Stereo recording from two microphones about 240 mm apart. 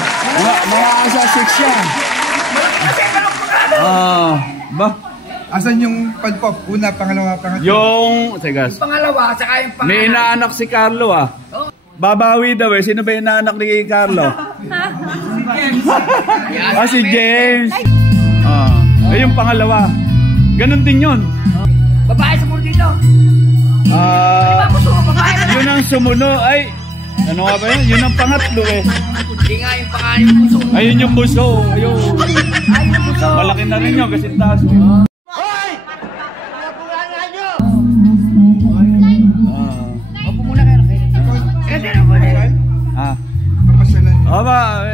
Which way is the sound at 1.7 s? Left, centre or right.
Centre.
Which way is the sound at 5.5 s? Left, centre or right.
Centre.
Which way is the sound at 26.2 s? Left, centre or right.
Left.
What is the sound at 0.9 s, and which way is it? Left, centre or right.
A man's voice, centre.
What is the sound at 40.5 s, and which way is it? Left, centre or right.
Music, centre.